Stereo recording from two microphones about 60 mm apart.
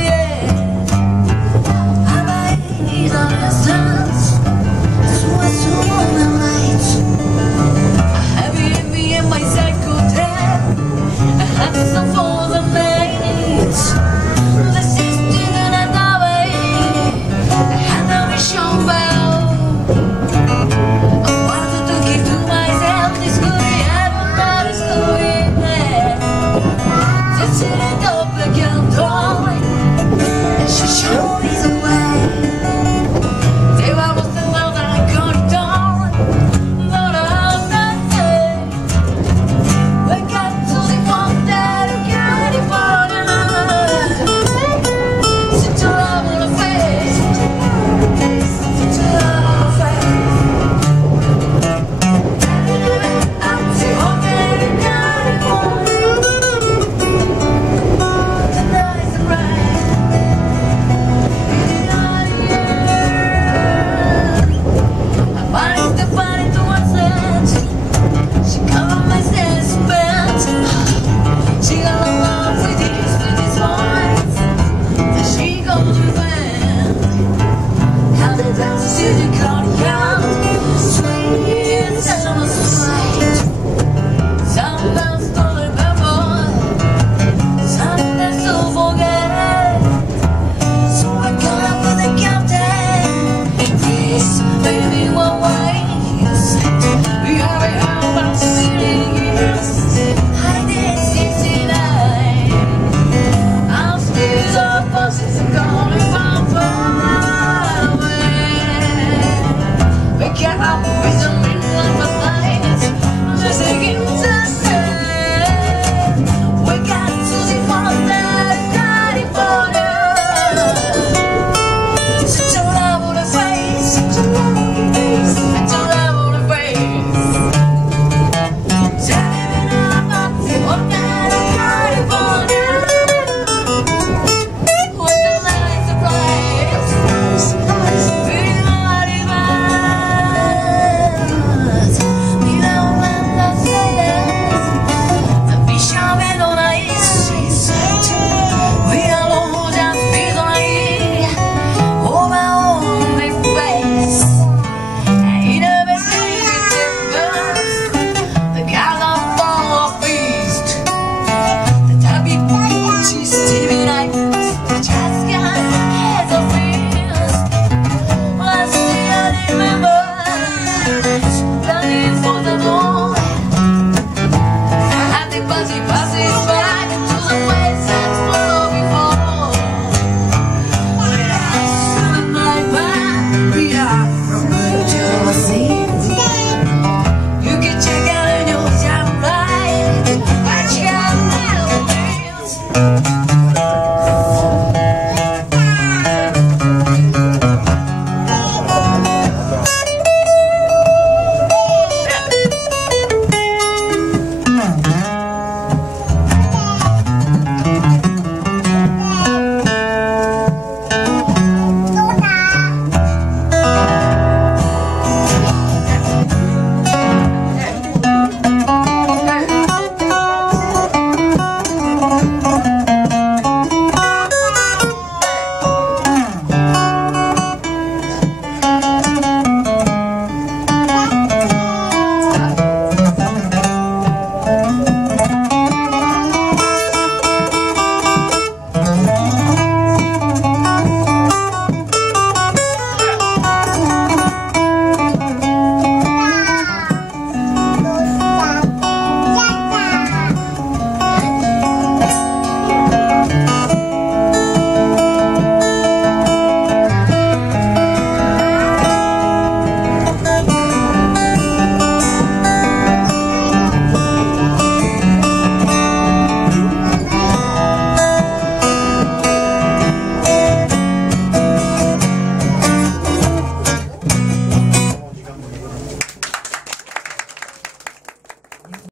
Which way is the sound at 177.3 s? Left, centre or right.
Centre.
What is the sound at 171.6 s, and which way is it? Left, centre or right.
Music, centre.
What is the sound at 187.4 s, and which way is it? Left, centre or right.
Music, centre.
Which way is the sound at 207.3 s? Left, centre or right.
Centre.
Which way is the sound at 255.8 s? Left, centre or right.
Centre.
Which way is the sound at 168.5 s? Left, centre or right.
Centre.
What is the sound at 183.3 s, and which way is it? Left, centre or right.
Music, right.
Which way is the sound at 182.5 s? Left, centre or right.
Centre.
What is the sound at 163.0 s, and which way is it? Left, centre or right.
Music, centre.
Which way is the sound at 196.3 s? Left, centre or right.
Centre.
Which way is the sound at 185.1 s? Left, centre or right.
Right.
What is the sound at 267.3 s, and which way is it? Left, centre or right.
Music, centre.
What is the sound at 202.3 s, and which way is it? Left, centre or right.
Music, centre.